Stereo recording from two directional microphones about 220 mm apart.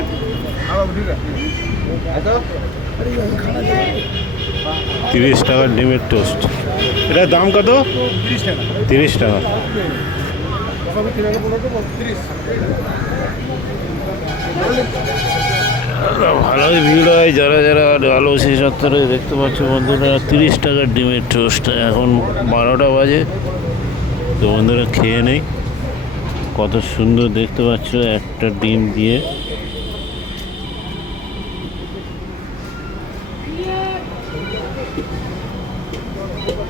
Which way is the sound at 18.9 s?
10° left (ahead or behind).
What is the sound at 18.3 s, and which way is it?
Speech, 35° left (ahead or behind).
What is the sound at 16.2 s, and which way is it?
Speech, 40° left (ahead or behind).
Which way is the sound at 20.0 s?
25° left (ahead or behind).